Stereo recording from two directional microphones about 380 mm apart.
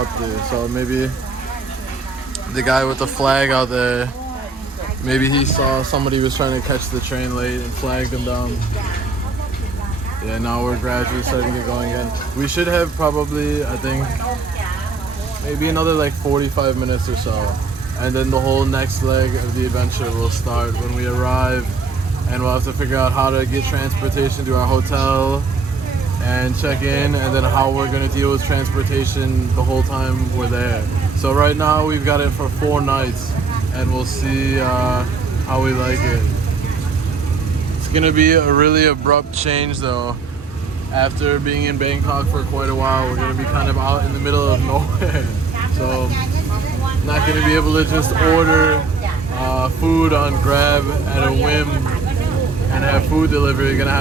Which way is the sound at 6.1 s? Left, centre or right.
Centre.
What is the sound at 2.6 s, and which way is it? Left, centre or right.
Speech, centre.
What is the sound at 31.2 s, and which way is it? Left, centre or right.
Speech, centre.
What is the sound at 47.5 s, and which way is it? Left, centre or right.
Speech, centre.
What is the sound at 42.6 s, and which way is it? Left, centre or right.
Speech, centre.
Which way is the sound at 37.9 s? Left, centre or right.
Centre.